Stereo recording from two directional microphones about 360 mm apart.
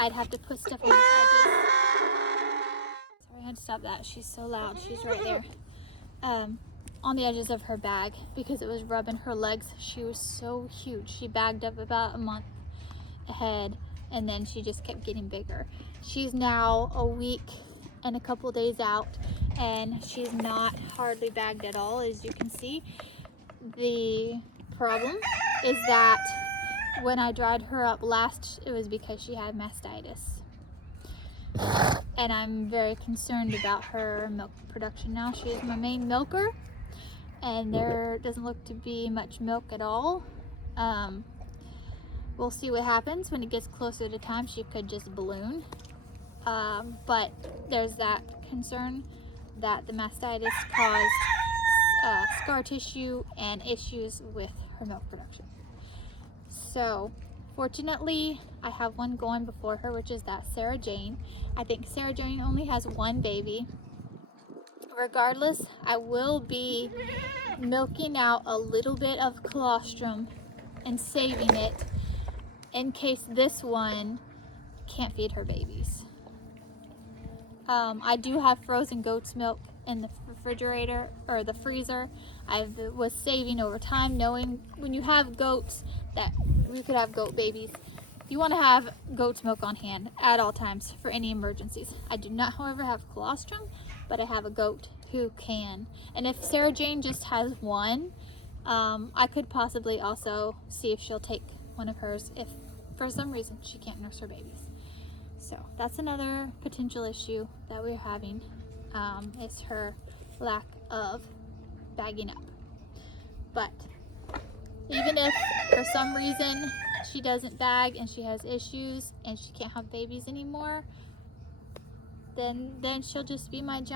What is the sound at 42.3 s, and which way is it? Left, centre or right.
A woman's voice, centre.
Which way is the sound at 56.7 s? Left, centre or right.
Centre.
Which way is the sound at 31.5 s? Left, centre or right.
Centre.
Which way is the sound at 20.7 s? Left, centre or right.
Centre.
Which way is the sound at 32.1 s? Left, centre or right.
Centre.